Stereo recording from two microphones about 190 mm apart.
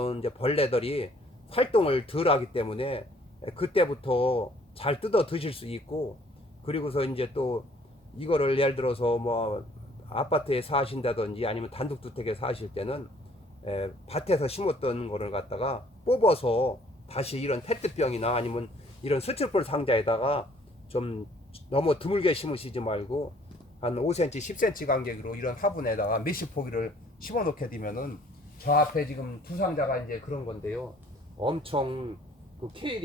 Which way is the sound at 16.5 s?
30° left (ahead or behind).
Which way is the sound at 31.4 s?
25° right (ahead or behind).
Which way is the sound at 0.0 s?
30° left (ahead or behind).